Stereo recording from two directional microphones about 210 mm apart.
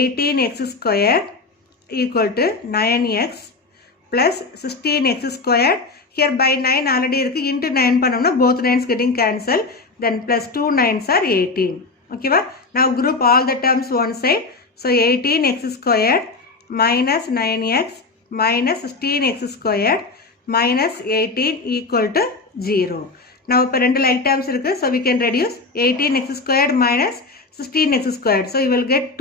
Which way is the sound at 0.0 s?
50° left (ahead or behind).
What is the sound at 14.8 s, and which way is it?
A woman's voice, 45° left (ahead or behind).